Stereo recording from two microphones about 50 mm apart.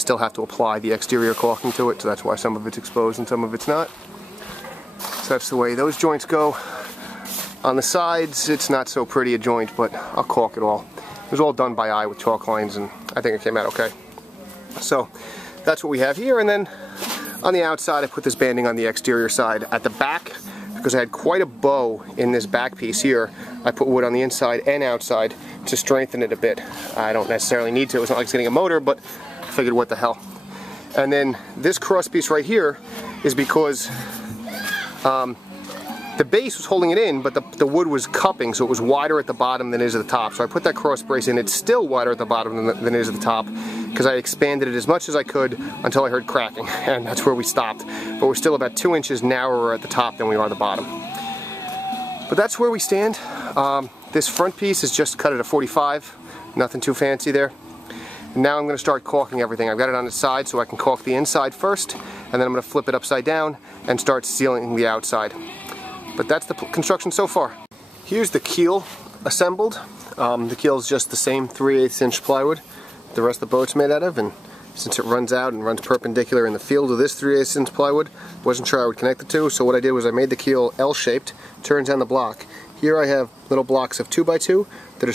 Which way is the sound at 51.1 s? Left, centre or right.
Left.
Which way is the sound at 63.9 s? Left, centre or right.
Centre.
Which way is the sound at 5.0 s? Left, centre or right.
Centre.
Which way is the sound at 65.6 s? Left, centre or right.
Left.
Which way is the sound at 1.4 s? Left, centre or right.
Centre.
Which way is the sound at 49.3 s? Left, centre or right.
Centre.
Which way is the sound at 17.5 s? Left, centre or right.
Centre.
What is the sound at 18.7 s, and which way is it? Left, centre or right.
Speech, centre.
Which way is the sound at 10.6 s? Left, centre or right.
Centre.